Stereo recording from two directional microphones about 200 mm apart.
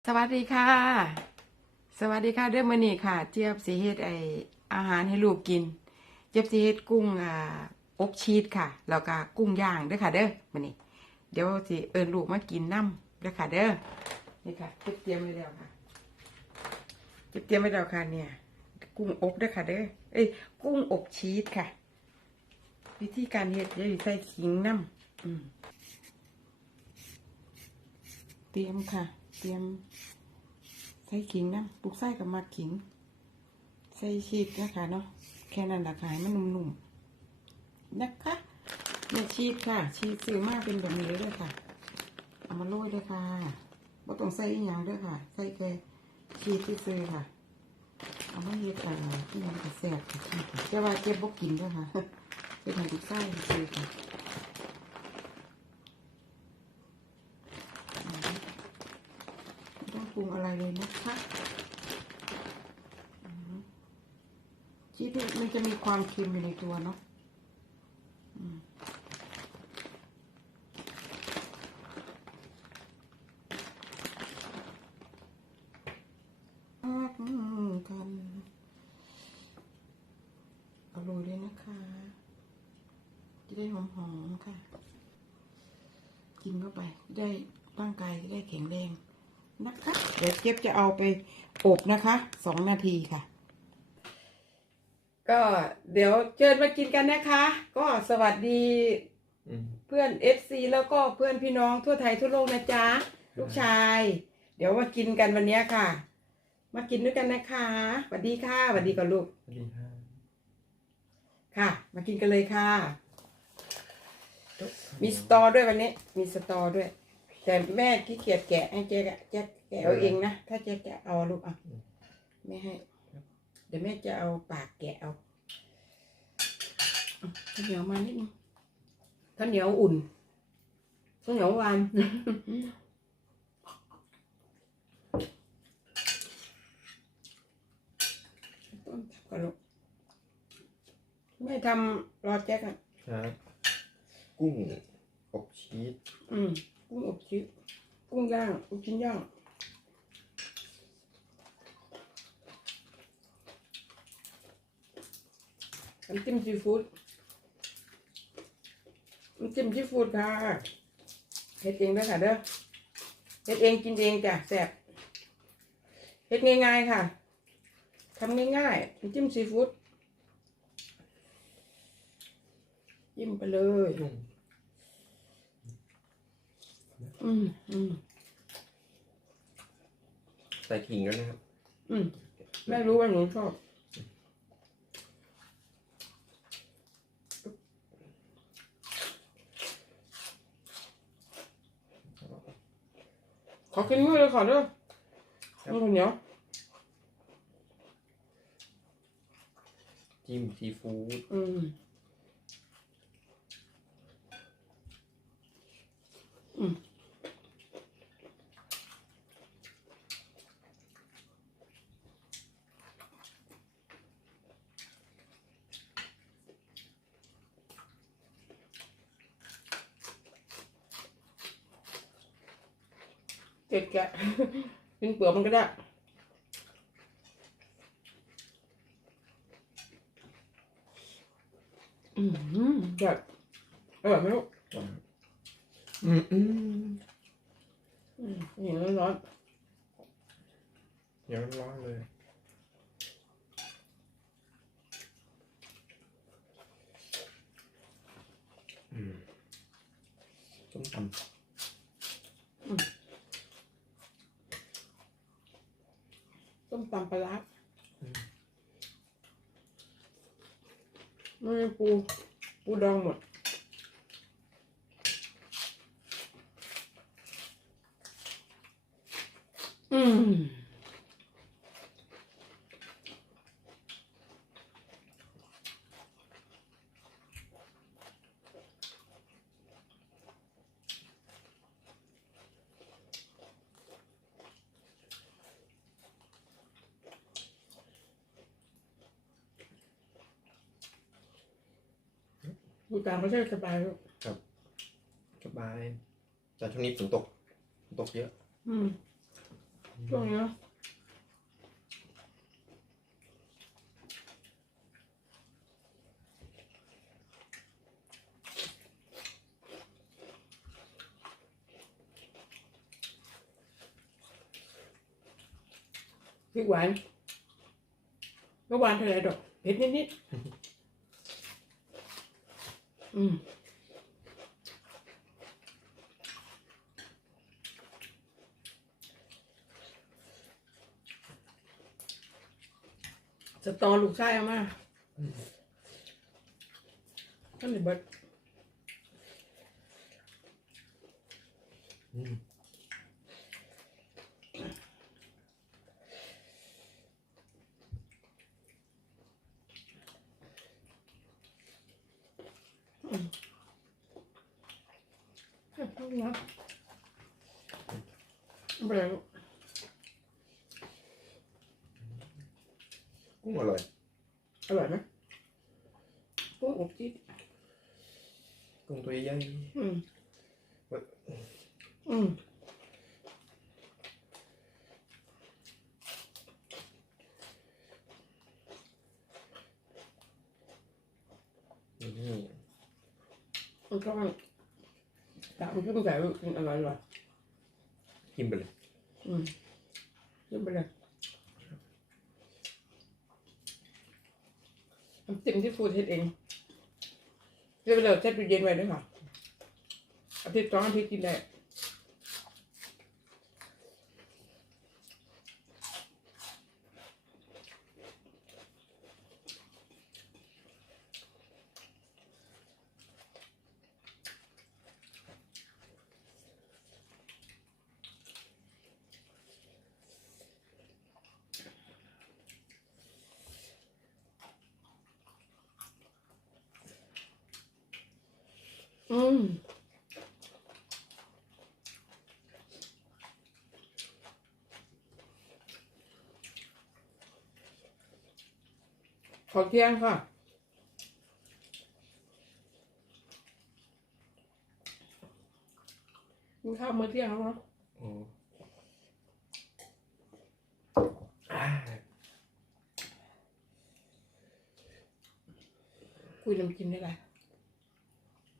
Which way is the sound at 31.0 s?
30° right (ahead or behind).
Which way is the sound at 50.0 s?
Centre (ahead or behind).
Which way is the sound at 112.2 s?
10° left (ahead or behind).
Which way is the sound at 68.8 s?
Centre (ahead or behind).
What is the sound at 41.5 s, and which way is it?
Crumpling, 5° right (ahead or behind).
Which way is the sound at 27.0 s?
Centre (ahead or behind).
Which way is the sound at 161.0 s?
15° left (ahead or behind).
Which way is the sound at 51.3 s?
20° right (ahead or behind).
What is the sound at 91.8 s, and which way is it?
Speech, 25° right (ahead or behind).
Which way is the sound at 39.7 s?
25° right (ahead or behind).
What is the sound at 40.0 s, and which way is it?
Speech, centre (ahead or behind).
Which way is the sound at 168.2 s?
10° left (ahead or behind).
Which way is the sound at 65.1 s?
Centre (ahead or behind).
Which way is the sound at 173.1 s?
10° left (ahead or behind).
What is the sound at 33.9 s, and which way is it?
Speech, 30° right (ahead or behind).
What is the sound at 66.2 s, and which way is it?
Speech, 20° right (ahead or behind).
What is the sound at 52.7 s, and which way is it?
Speech, centre (ahead or behind).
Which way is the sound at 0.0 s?
Centre (ahead or behind).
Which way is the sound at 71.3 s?
Centre (ahead or behind).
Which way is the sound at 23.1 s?
Centre (ahead or behind).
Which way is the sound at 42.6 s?
25° right (ahead or behind).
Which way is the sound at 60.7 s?
Centre (ahead or behind).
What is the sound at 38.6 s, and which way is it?
Crumpling, 5° right (ahead or behind).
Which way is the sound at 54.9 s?
5° left (ahead or behind).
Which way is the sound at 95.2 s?
5° left (ahead or behind).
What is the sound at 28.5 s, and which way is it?
A woman's voice, 30° right (ahead or behind).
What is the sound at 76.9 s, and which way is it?
Humming, 20° right (ahead or behind).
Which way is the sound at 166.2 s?
10° left (ahead or behind).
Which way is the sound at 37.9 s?
25° right (ahead or behind).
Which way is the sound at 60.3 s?
20° right (ahead or behind).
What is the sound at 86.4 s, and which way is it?
A woman's voice, 20° right (ahead or behind).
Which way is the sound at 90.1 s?
35° right (ahead or behind).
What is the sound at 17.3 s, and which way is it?
Speech, 5° right (ahead or behind).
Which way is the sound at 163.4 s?
10° left (ahead or behind).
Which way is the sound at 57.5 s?
5° right (ahead or behind).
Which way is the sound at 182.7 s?
10° left (ahead or behind).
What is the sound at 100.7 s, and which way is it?
Speech, 10° left (ahead or behind).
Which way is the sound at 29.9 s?
Centre (ahead or behind).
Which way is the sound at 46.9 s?
20° right (ahead or behind).